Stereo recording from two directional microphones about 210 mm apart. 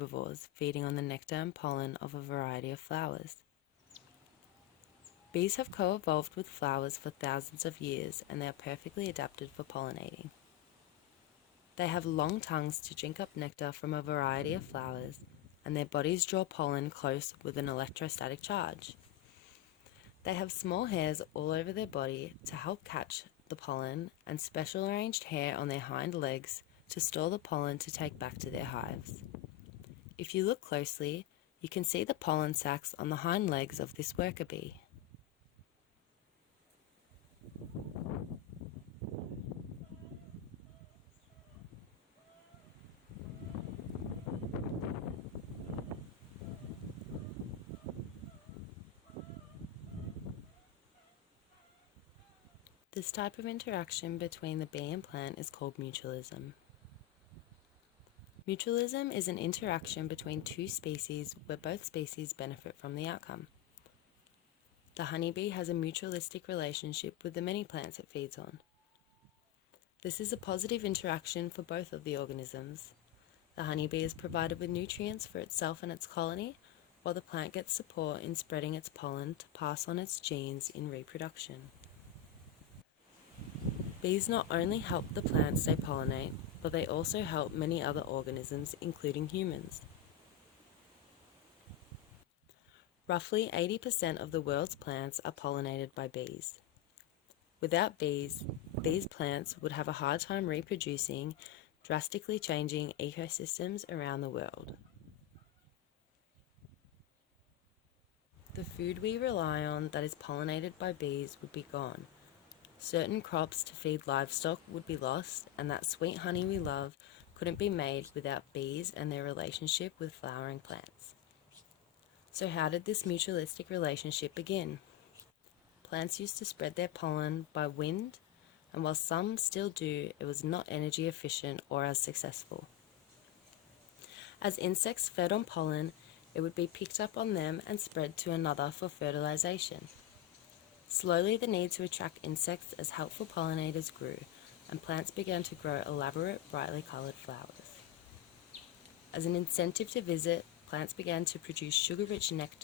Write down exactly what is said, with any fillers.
herbivores feeding on the nectar and pollen of a variety of flowers. Bees have co-evolved with flowers for thousands of years, and they are perfectly adapted for pollinating. They have long tongues to drink up nectar from a variety of flowers, and their bodies draw pollen close with an electrostatic charge. They have small hairs all over their body to help catch the pollen, and special arranged hair on their hind legs to store the pollen to take back to their hives. If you look closely, you can see the pollen sacs on the hind legs of this worker bee. This type of interaction between the bee and plant is called mutualism. Mutualism is an interaction between two species where both species benefit from the outcome. The honeybee has a mutualistic relationship with the many plants it feeds on. This is a positive interaction for both of the organisms. The honeybee is provided with nutrients for itself and its colony, while the plant gets support in spreading its pollen to pass on its genes in reproduction. Bees not only help the plants they pollinate, but they also help many other organisms, including humans. Roughly eighty percent of the world's plants are pollinated by bees. Without bees, these plants would have a hard time reproducing, drastically changing ecosystems around the world. The food we rely on that is pollinated by bees would be gone. Certain crops to feed livestock would be lost, and that sweet honey we love couldn't be made without bees and their relationship with flowering plants. So how did this mutualistic relationship begin? Plants used to spread their pollen by wind, and while some still do, it was not energy efficient or as successful. As insects fed on pollen, it would be picked up on them and spread to another for fertilization. Slowly, the need to attract insects as helpful pollinators grew, and plants began to grow elaborate, brightly coloured flowers. As an incentive to visit, plants began to produce sugar-rich nectar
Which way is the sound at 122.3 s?
55° left (ahead or behind).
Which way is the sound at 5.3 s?
55° left (ahead or behind).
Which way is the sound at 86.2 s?
55° left (ahead or behind).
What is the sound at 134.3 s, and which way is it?
Speech, 55° left (ahead or behind).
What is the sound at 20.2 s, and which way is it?
Speech, 55° left (ahead or behind).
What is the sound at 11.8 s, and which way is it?
Speech, 55° left (ahead or behind).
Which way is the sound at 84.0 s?
55° left (ahead or behind).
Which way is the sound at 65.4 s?
55° left (ahead or behind).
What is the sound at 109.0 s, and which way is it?
Speech, 55° left (ahead or behind).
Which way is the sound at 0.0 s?
50° left (ahead or behind).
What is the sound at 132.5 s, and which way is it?
Speech, 70° left (ahead or behind).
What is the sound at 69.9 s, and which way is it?
Speech, 50° left (ahead or behind).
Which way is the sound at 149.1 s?
55° left (ahead or behind).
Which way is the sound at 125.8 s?
55° left (ahead or behind).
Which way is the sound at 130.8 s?
55° left (ahead or behind).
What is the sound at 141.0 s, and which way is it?
Speech, 55° left (ahead or behind).